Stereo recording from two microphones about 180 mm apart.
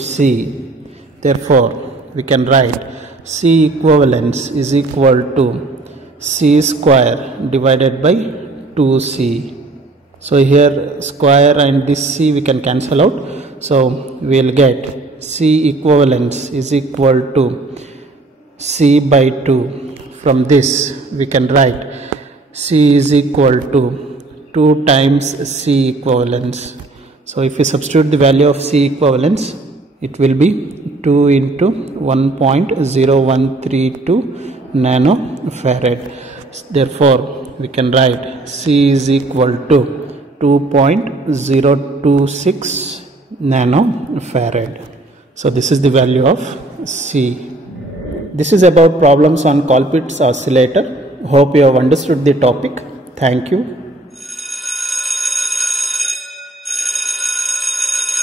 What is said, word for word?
C. Therefore, we can write C equivalence is equal to C square divided by two C. So here square and this C we can cancel out. So we will get C equivalence is equal to C by two. From this we can write C is equal to two times C equivalence. So if we substitute the value of C equivalence, it will be two into one point zero one three two nanofarad. Therefore, we can write C is equal to two point zero two six nanofarad. So this is the value of C. This is about problems on Colpitt's oscillator. Hope you have understood the topic. Thank you.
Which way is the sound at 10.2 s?
40° right (ahead or behind).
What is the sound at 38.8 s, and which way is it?
A man's voice, 35° right (ahead or behind).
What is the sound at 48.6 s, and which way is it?
A man's voice, 35° right (ahead or behind).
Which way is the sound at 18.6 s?
40° right (ahead or behind).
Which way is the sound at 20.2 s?
40° right (ahead or behind).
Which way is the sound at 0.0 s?
40° right (ahead or behind).